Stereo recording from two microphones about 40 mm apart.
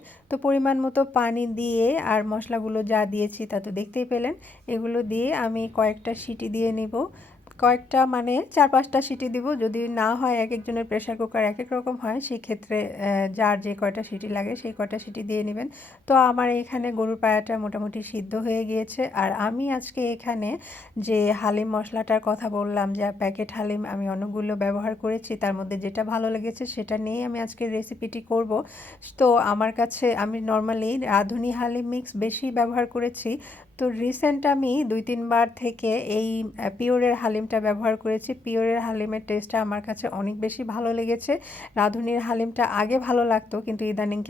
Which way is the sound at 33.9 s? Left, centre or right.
Left.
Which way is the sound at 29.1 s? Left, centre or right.
Left.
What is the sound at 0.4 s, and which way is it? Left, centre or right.
Speech, left.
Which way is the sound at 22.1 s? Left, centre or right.
Left.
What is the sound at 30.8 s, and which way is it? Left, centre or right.
A woman's voice, left.